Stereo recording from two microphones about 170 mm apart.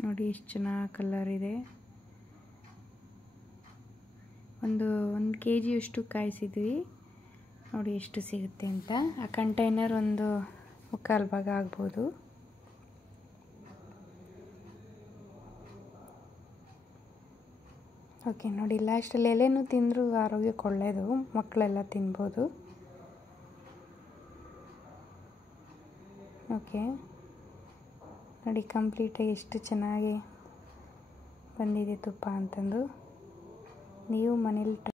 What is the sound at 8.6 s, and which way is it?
A woman's voice, 25° left (ahead or behind).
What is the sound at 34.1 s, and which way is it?
A woman's voice, 15° left (ahead or behind).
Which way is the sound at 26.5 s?
10° left (ahead or behind).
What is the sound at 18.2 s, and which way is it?
A woman's voice, 20° left (ahead or behind).